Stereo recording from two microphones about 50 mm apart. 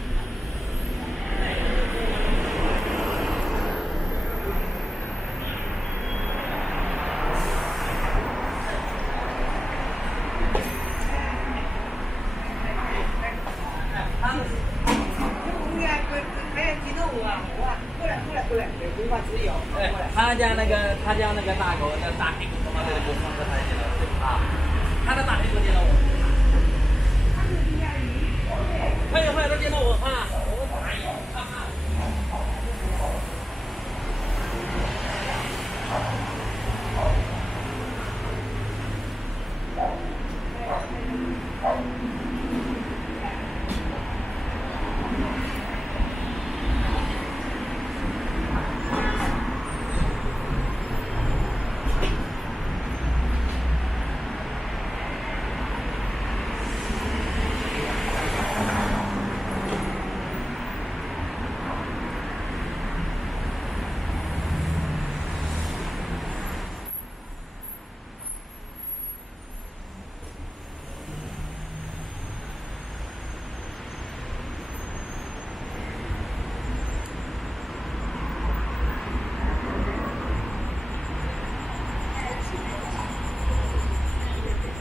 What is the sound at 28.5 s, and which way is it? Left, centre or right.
Vehicle, centre.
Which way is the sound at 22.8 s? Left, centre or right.
Centre.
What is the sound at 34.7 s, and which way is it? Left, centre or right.
Vehicle, centre.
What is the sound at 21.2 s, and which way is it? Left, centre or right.
Speech, centre.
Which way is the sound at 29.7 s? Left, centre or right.
Left.